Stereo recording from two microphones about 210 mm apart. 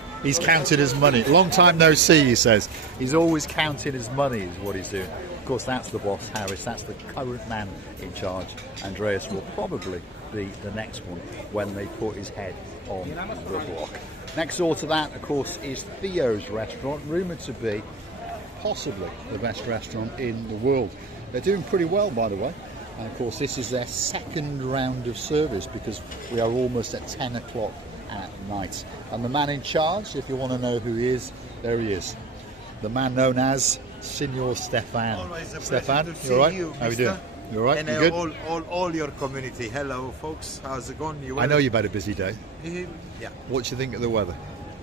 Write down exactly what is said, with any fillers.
He's counted his money. Long time no see, he says. He's always counting his money is what he's doing. Of course, that's the boss, Harris. That's the current man in charge. Andreas will probably be the next one when they put his head on the block. Next door to that, of course, is Theo's restaurant, rumoured to be possibly the best restaurant in the world. They're doing pretty well, by the way. And of course, this is their second round of service because we are almost at ten o'clock at night. And the man in charge, if you want to know who he is, there he is. The man known as Signor Stefan. Always a Stefan, to you all right? You, How are you doing? You all right? And you good? All, all, all your community. Hello, folks. How's it going? You well? I know you've had a busy day. Yeah. What do you think of the weather?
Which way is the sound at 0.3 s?
40° right (ahead or behind).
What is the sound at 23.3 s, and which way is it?
A man's voice, 30° right (ahead or behind).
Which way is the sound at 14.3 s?
5° left (ahead or behind).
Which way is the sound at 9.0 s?
10° left (ahead or behind).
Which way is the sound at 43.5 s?
55° right (ahead or behind).